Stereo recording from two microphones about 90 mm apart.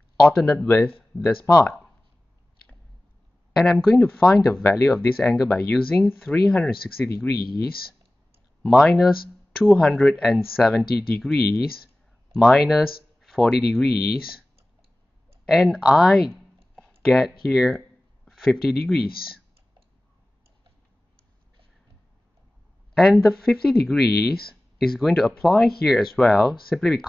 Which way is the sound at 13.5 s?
Centre (ahead or behind).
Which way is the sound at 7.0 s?
20° left (ahead or behind).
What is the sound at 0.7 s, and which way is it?
Speech, 30° left (ahead or behind).